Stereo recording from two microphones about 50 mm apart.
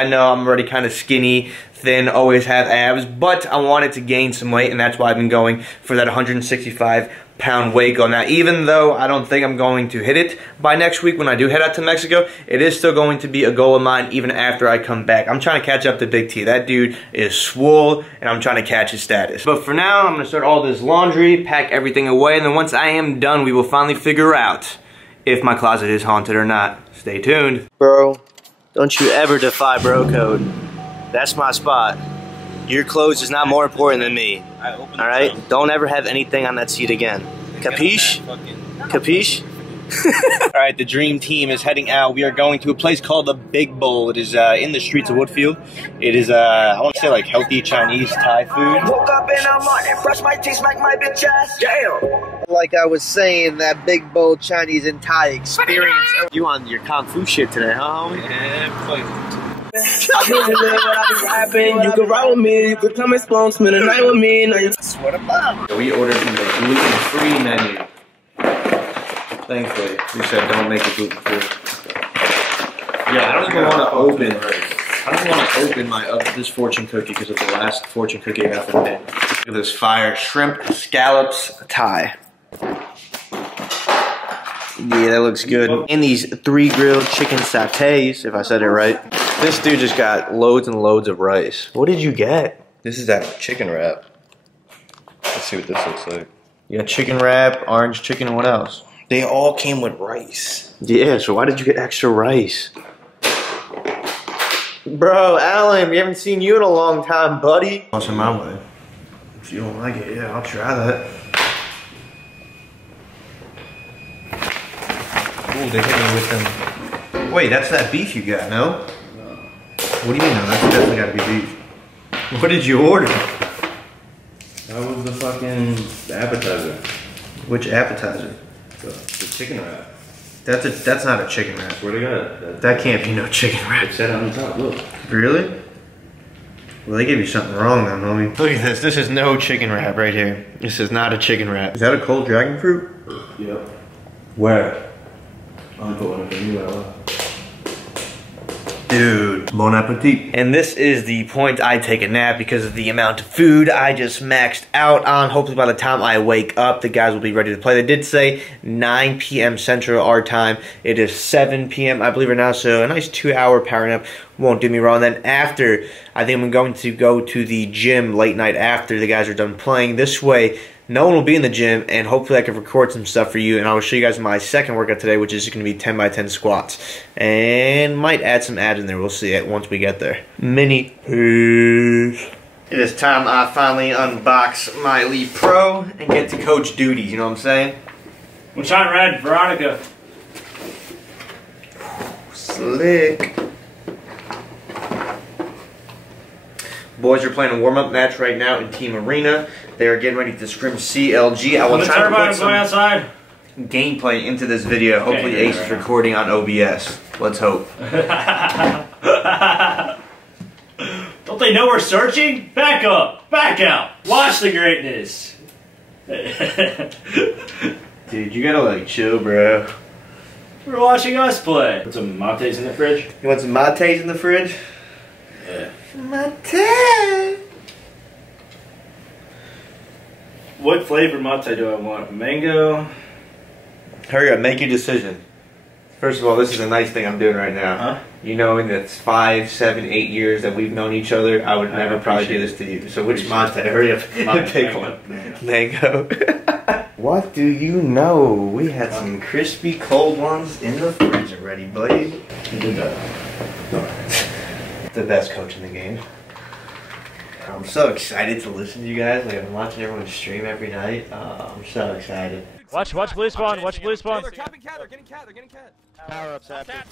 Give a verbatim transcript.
I know I'm already kind of skinny, thin, always have abs, but I wanted to gain some weight, and that's why I've been going for that one hundred sixty-five pound weight goal. Now, even though I don't think I'm going to hit it by next week when I do head out to Mexico, it is still going to be a goal of mine even after I come back. I'm trying to catch up to Big T. That dude is swole, and I'm trying to catch his status. But for now, I'm going to start all this laundry, pack everything away, and then once I am done, we will finally figure out if my closet is haunted or not. Stay tuned. Bro, don't you ever defy bro code. That's my spot. Your clothes is not more important than me. Alright? Don't ever have anything on that seat again. Capiche? Capiche? Alright, the dream team is heading out. We are going to a place called the Big Bowl. It is uh, in the streets of Woodfield. It is, uh, I want to say like healthy Chinese Thai food. Woke up in the morning, brush my teeth, smack my bitch ass. Damn! Like I was saying, that Big Bowl Chinese and Thai experience. You on your Kung Fu shit today, huh, homie? Yeah, please. I really live what I be rapping. You can ride with me, you can come and spoon, spend the night with me. Now you swear to God. So we ordered from the gluten-free menu. Thankfully, we said don't make it gluten-free. Yeah, I don't even want to open. I don't want to open my uh, this fortune cookie because of the last fortune cookie I got for the day. Look at this fire shrimp scallops Thai. Yeah, that looks good. And these three grilled chicken sautés, if I said it right. This dude just got loads and loads of rice. What did you get? This is that chicken wrap. Let's see what this looks like. You got chicken wrap, orange chicken, and what else? They all came with rice. Yeah, so why did you get extra rice? Bro, Alan, we haven't seen you in a long time, buddy. Toss it my way. If you don't like it, yeah, I'll try that. Ooh, they hit me with them. Wait, that's that beef you got, no? What do you mean, no? That's definitely gotta be beef. What did you order? That was the fucking appetizer. Which appetizer? The, the chicken wrap. That's a, that's not a chicken wrap. Swear to God. That, that can't be no chicken wrap. It said on the top, look. Really? Well, they gave you something wrong then, homie. Look at this. This is no chicken wrap right here. This is not a chicken wrap. Is that a cold dragon fruit? Yep. Where? I'll put one up in you. Dude, bon appetit. And this is the point I take a nap because of the amount of food I just maxed out on. Hopefully by the time I wake up, the guys will be ready to play. They did say nine P M Central our time. It is seven P M I believe right now, so a nice two hour power nap. Won't do me wrong. Then after, I think I'm going to go to the gym late night after the guys are done playing. This way, no one will be in the gym, and hopefully I can record some stuff for you, and I will show you guys my second workout today, which is going to be ten by ten squats. And might add some abs in there. We'll see it once we get there. Mini peace. It is time I finally unbox my Elite Pro and get to coach duties, you know what I'm saying? What's on red, Veronica? Slick. Boys are playing a warm-up match right now in Team Arena. They are getting ready to scrim C L G. I will Let's try to put some outside. gameplay into this video. Okay, hopefully Ace is recording on O B S. Let's hope. Don't they know we're searching? Back up. Back out. Watch the greatness. Dude, you gotta like chill, bro. We're watching us play. Put some mates in the fridge. You want some mates in the fridge? Yeah. Mate. What flavor mate do I want? Mango? Hurry up, make your decision. First of all, this is a nice thing I'm doing right now. Huh? You know, in the five, seven, eight years that we've known each other, I would I never probably do this to you. So which mate? Hurry up, pick one. Mango. What do you know? We had some crispy cold ones in the fridge already, buddy. You did that. No. The best coach in the game. I'm so excited to listen to you guys. Like, I'm watching everyone stream every night. Uh, I'm so excited. Watch, watch blue spawn, watch blue spawn. They're capping cat, they're getting cat, they're getting cat. Power ups happen.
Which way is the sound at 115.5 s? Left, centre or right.
Right.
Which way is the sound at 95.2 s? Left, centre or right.
Centre.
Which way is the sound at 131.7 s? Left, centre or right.
Centre.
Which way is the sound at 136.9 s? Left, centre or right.
Centre.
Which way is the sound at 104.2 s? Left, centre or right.
Centre.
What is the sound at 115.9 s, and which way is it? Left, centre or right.
Speech, centre.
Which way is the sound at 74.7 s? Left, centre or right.
Centre.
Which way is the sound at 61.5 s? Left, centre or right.
Right.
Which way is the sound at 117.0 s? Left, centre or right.
Centre.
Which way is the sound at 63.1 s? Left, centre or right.
Right.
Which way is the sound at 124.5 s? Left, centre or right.
Centre.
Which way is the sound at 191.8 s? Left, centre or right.
Centre.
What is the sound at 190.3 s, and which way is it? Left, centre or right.
Printer, centre.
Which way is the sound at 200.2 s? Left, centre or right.
Centre.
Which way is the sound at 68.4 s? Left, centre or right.
Centre.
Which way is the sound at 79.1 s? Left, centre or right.
Centre.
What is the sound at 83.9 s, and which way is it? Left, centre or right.
Dog, centre.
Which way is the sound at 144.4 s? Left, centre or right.
Centre.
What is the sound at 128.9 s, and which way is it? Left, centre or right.
Ratchet, centre.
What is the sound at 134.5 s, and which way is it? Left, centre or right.
Speech, centre.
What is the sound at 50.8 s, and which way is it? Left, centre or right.
Music, right.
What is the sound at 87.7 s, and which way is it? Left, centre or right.
Speech, centre.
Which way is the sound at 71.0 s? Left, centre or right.
Centre.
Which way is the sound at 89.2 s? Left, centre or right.
Centre.